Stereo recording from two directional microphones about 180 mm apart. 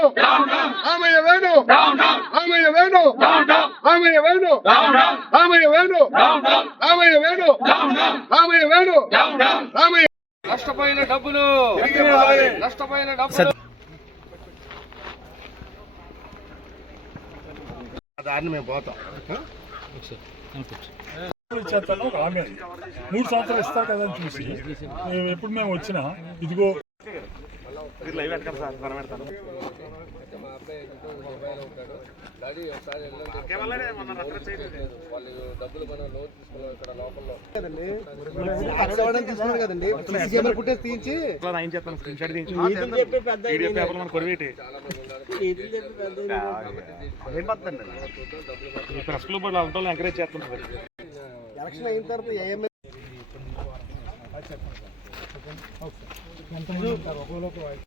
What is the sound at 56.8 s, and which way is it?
A man's voice, 40° left (ahead or behind).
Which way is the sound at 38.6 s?
35° left (ahead or behind).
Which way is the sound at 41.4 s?
20° right (ahead or behind).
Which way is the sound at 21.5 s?
40° right (ahead or behind).